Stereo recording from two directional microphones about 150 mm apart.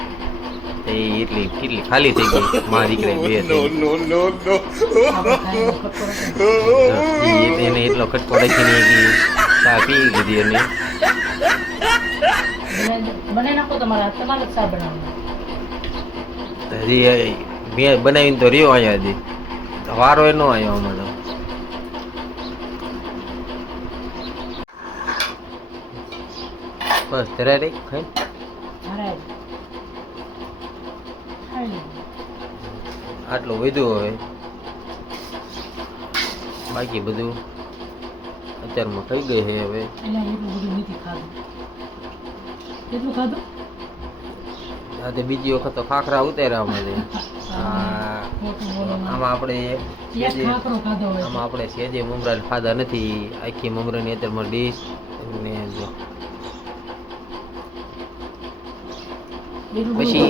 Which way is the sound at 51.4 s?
10° right (ahead or behind).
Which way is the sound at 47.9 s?
15° right (ahead or behind).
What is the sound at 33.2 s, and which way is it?
Speech, 15° right (ahead or behind).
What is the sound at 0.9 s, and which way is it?
Speech, 10° right (ahead or behind).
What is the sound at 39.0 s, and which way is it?
Speech, 25° right (ahead or behind).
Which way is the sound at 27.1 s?
15° right (ahead or behind).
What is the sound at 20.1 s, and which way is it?
Speech, 10° right (ahead or behind).